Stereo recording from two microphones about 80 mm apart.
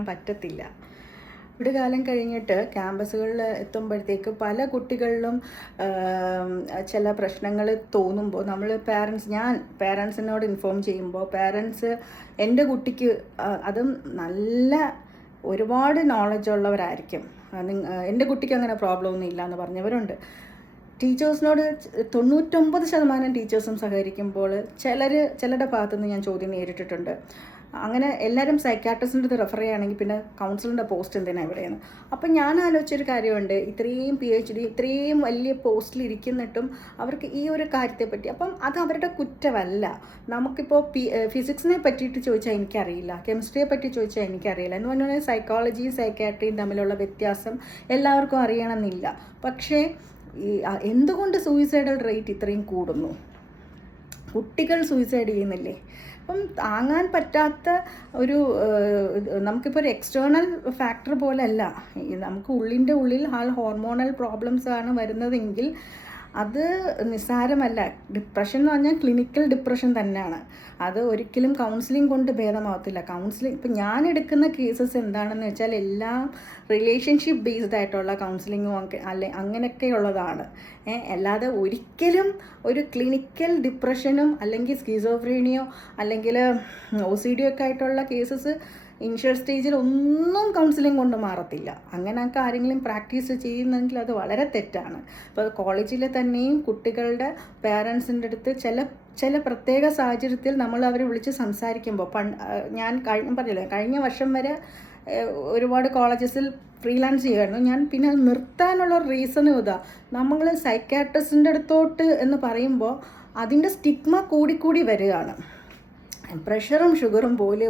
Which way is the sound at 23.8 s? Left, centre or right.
Left.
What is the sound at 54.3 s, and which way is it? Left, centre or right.
Speech, left.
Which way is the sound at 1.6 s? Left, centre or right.
Left.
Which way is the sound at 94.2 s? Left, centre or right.
Left.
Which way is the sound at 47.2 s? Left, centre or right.
Left.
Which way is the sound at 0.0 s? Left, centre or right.
Left.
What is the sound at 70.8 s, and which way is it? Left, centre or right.
A woman's voice, left.